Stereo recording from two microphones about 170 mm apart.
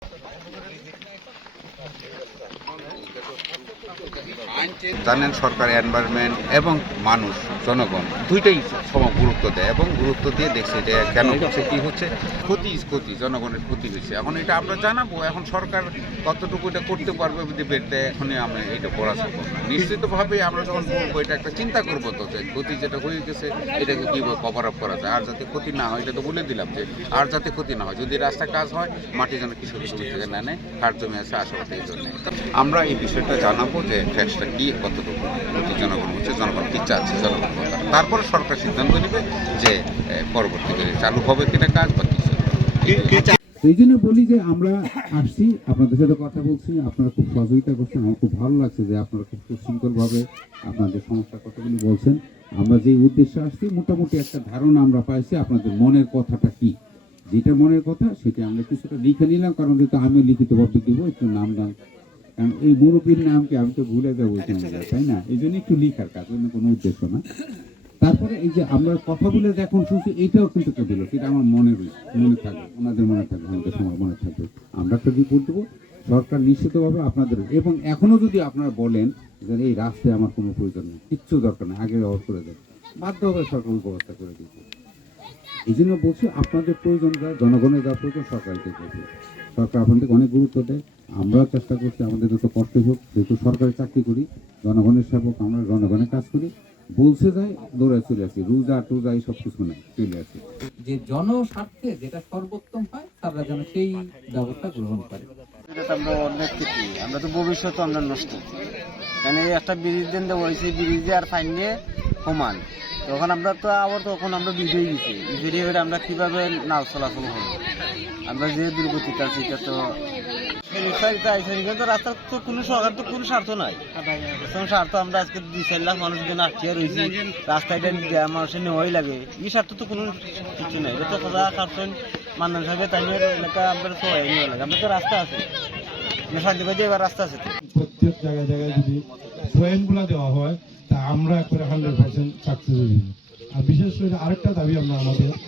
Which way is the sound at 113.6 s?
25° right (ahead or behind).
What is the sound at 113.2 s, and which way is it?
Speech, 10° right (ahead or behind).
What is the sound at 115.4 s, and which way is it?
Speech, 30° right (ahead or behind).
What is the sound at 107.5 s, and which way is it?
Speech, 25° right (ahead or behind).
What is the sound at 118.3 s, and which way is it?
Speech, 30° right (ahead or behind).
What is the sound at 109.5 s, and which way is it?
Speech, 30° right (ahead or behind).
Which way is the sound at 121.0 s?
30° right (ahead or behind).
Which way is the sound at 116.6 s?
10° right (ahead or behind).